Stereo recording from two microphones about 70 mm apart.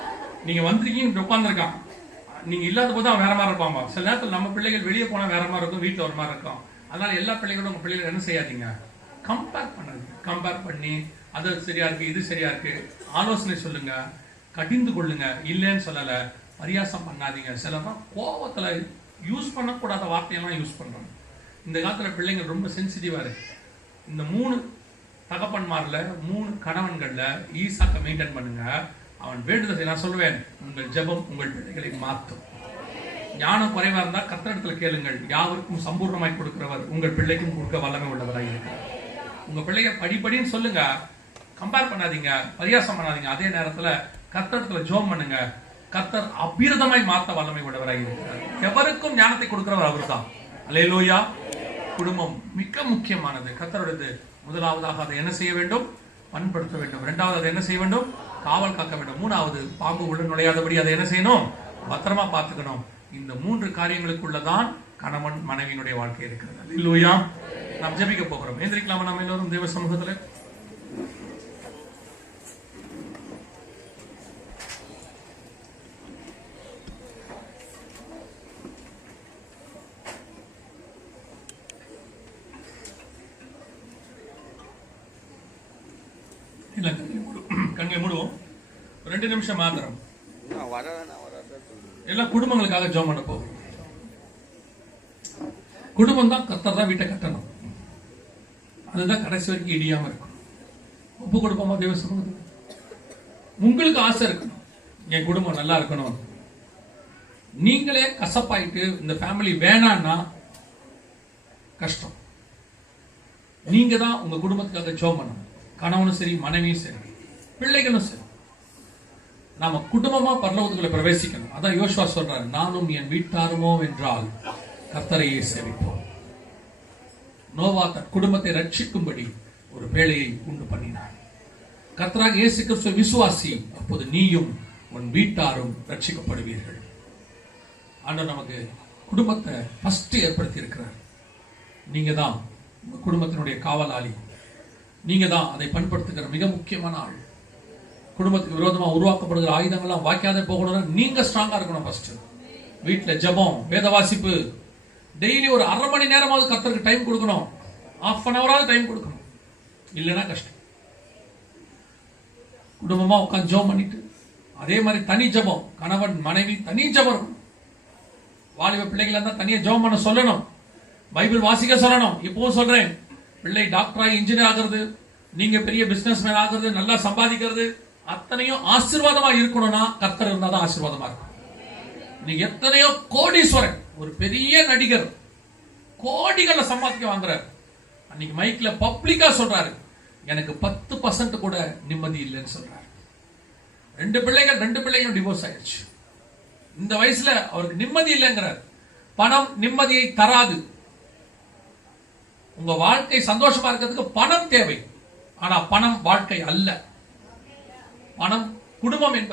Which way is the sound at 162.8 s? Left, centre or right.
Right.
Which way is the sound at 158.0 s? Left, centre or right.
Right.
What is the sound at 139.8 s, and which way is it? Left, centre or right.
A man's voice, right.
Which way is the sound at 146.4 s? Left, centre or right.
Right.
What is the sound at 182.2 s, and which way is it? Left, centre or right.
A man's voice, right.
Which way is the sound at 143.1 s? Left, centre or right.
Right.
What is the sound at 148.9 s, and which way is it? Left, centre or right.
A man's voice, right.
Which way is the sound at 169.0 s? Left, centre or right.
Right.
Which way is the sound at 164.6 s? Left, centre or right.
Right.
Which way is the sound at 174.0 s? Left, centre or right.
Right.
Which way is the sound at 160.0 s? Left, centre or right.
Right.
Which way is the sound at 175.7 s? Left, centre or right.
Right.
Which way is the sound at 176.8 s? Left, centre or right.
Right.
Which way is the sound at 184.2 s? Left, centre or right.
Right.